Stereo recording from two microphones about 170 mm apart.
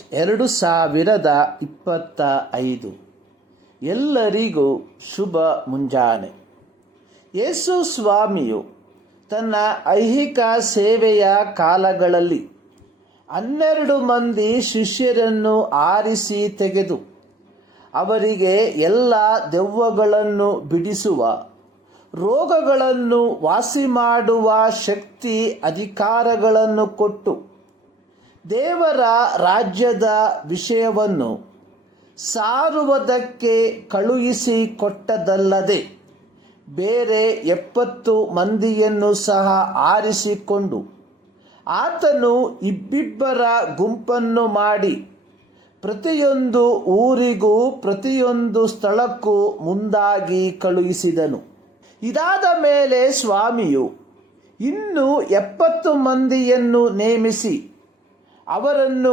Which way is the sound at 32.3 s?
20° right (ahead or behind).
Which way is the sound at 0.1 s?
20° right (ahead or behind).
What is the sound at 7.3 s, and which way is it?
A man's voice, 20° right (ahead or behind).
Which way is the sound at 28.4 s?
20° right (ahead or behind).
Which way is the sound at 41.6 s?
25° right (ahead or behind).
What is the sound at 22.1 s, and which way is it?
Speech, 20° right (ahead or behind).